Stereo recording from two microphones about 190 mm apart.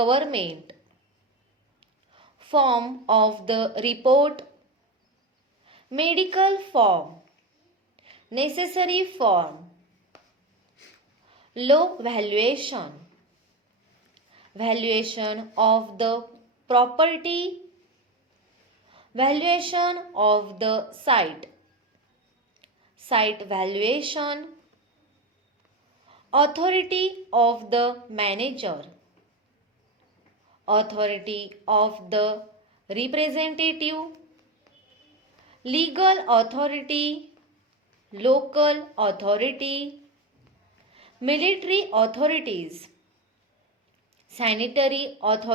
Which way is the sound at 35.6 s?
30° right (ahead or behind).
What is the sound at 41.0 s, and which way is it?
A woman's voice, 30° right (ahead or behind).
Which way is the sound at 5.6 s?
30° right (ahead or behind).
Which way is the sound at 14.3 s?
30° right (ahead or behind).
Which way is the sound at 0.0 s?
25° right (ahead or behind).